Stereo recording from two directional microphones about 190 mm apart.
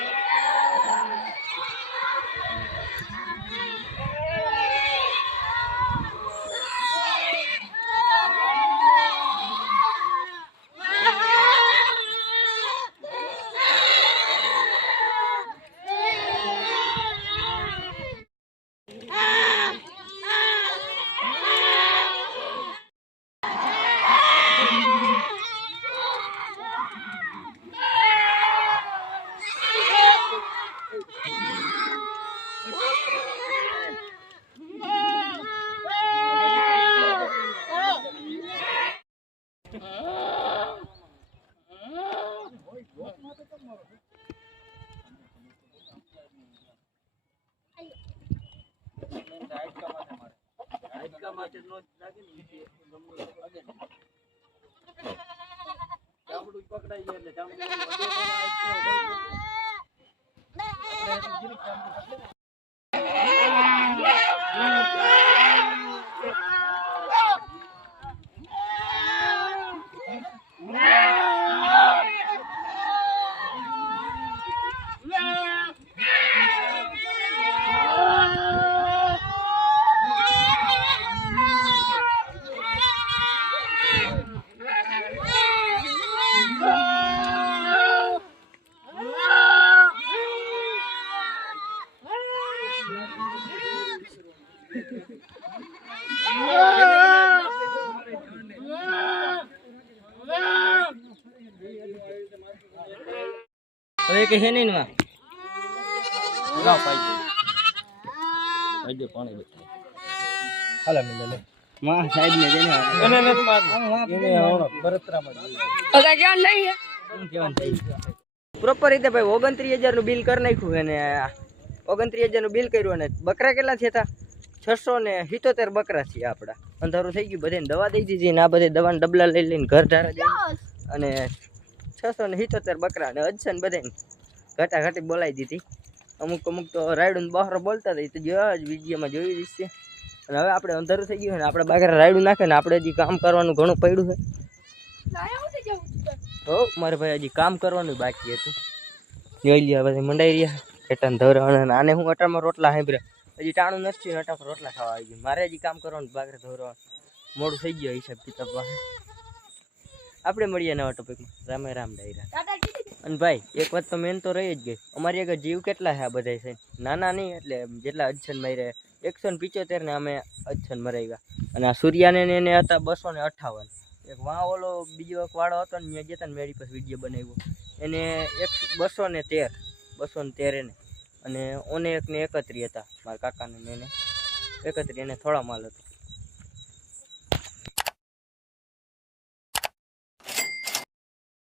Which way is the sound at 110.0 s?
15° left (ahead or behind).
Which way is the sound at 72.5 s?
15° right (ahead or behind).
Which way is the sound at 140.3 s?
15° left (ahead or behind).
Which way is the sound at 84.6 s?
55° right (ahead or behind).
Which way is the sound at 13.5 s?
25° right (ahead or behind).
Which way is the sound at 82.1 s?
35° right (ahead or behind).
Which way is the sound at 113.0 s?
30° left (ahead or behind).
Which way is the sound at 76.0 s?
55° right (ahead or behind).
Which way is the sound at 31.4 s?
40° right (ahead or behind).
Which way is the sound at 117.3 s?
35° right (ahead or behind).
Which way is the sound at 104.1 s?
70° right (ahead or behind).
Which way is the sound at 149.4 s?
30° right (ahead or behind).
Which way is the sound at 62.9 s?
50° right (ahead or behind).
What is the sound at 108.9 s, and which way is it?
Speech, 30° left (ahead or behind).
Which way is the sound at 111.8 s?
70° right (ahead or behind).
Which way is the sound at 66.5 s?
25° left (ahead or behind).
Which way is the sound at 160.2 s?
Centre (ahead or behind).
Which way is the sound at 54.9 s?
15° right (ahead or behind).